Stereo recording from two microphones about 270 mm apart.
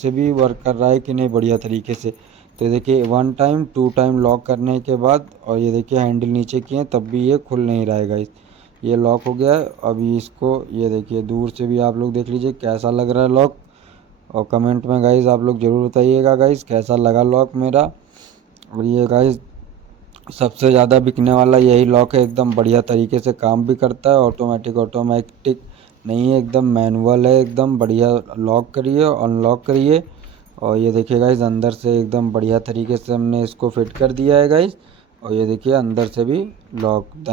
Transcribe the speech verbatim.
से भी वर्क कर रहा है कि नहीं बढ़िया तरीके से। तो देखिए one time to time lock करने के बाद, और ये देखिए हैंडल नीचे किए तब भी ये खुल नहीं रहेगा। ये लॉक हो गया है। अभी इसको ये देखिए दूर से भी आप लोग देख लीजिए कैसा लग रहा है लॉक, और कमेंट में गाइज़ आप लोग ज़रूर बताइएगा गाइज़ कैसा लगा लॉक मेरा। और ये गाइज़ सबसे ज़्यादा बिकने वाला यही लॉक है, एकदम बढ़िया तरीके से काम भी करता है। ऑटोमेटिक ऑटोमेटिक नहीं है, एकदम मैनुअल है, एकदम बढ़िया। लॉक करिए, अनलॉक करिए, और ये देखिए गाइज़ अंदर से एकदम बढ़िया तरीके से हमने इसको फिट कर दिया है गाइज़। और ये देखिए अंदर से भी लॉक।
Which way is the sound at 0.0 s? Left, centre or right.
Right.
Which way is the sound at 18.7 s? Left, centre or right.
Right.